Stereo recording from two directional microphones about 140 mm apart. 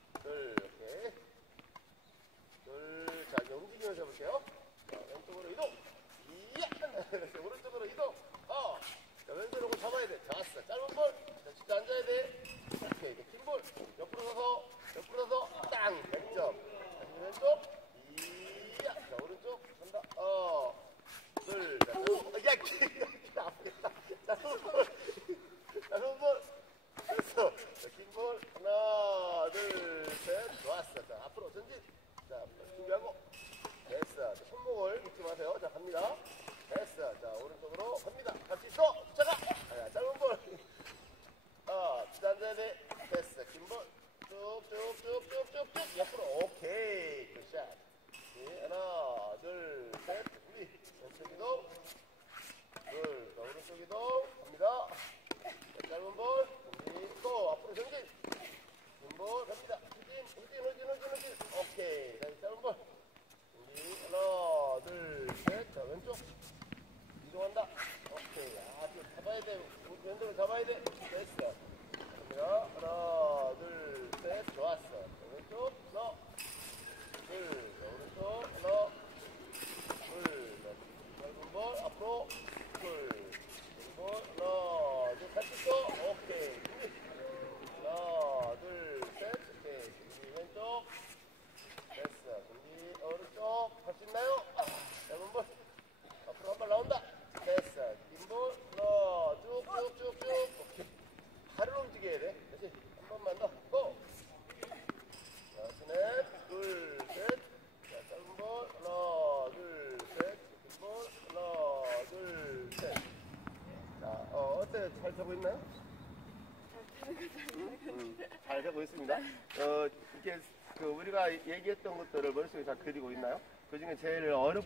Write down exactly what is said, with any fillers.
둘, 오케이. 둘, 자, 이제 움직이면서 해볼게요. 자, 왼쪽으로 이동. 이야! 오른쪽으로 이동. 어. 자, 왼손 요거 잡아야 돼. 좋았어. 짧은 볼. 자, 진짜 앉아야 돼. 오케이. 이제 긴 볼. 옆으로 서서, 옆으로 서서, 땅! 백 점. 자, 왼쪽. 이야! 자, 오른쪽. 간다. 어. 둘, 자, 오! 야, 기, 아프겠다. 자, 손볼. 자, 손볼. 됐어. 자, 긴 볼. 하나, 둘, 셋. 좋았어. 자, 앞으로 전진. 자, 준비하고. 됐어. 자, 손목을 잊지 마세요. 자, 갑니다. 됐어. 자, 오른쪽으로 갑니다. 갈 수 있어. 쫓아가. 자, 짧은 볼. 아, 진짜 앉아야 돼. 됐어. 긴 볼. 쭉, 쭉, 쭉, 쭉, 쭉, 쭉. 옆으로. 오케이. 굿샷. 네, 하나, 둘, 셋. 준비. 왼쪽 이동. 둘. 자, 오른쪽 이동. 갑니다. 자, 짧은 볼. 준비. 또, 앞으로 전진. 긴 볼. 갑니다. 후진, 후진, 후진, 후진, 후진. 오케이. 자, 짧은 볼. 하나, 둘, 셋. 자, 왼쪽. 이동한다. 오케이. 아, 좀 잡아야 돼. 왼쪽을 잡아야 돼. 됐어. 갑니다. 하나, 둘, 셋. 좋았어. 자, 왼쪽. 하나, 둘. 자, 오른쪽. 하나, 둘. 자, 짧은 볼. 앞으로. 둘. 긴 볼. 하나, 둘. 같이 또. 오케이. 준비. 하나, 둘, 셋. 오케이. 준비. 왼쪽. 됐어. 준비. 오른쪽. 할 수 있나요? 아, 짧은 볼. 앞으로 한 발 나온다. 됐어. 긴 볼. 하나, 쭉, 쭉, 쭉, 쭉. 오케이. 팔을 움직여야 돼. 다시. 한 번만 더. 고! 자, 셋. 둘, 셋. 자, 짧은 볼. 하나, 둘, 셋. 긴 볼. 하나, 둘, 셋. 자, 어, 어때? 잘 차고 있나요? 음, 잘 차고 있습니다. 어, 이렇게 그 우리가 얘기했던 것들을 머릿속에 잘 그리고 있나요? 그 중에 제일 어렵,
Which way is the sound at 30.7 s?
35° right (ahead or behind).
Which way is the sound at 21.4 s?
30° left (ahead or behind).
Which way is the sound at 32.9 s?
30° right (ahead or behind).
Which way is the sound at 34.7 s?
30° right (ahead or behind).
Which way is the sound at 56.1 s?
40° right (ahead or behind).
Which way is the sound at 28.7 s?
30° right (ahead or behind).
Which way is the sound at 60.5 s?
35° right (ahead or behind).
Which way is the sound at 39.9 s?
20° right (ahead or behind).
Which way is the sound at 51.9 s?
20° left (ahead or behind).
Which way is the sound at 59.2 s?
30° right (ahead or behind).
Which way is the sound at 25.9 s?
30° right (ahead or behind).